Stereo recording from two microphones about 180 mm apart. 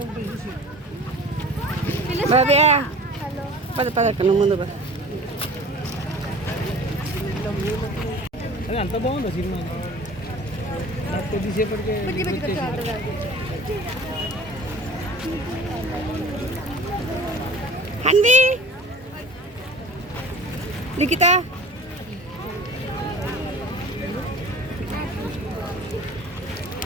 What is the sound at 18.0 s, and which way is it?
Speech, 40° right (ahead or behind).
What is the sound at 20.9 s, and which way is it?
Speech, 40° right (ahead or behind).